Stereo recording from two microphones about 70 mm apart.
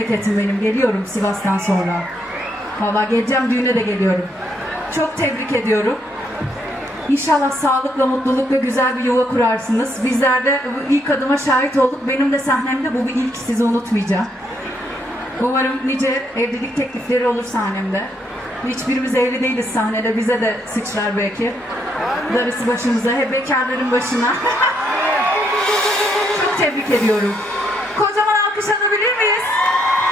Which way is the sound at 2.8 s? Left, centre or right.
Left.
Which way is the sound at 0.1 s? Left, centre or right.
Left.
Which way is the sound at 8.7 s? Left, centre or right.
Left.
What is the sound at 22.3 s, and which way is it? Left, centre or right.
A woman's voice, left.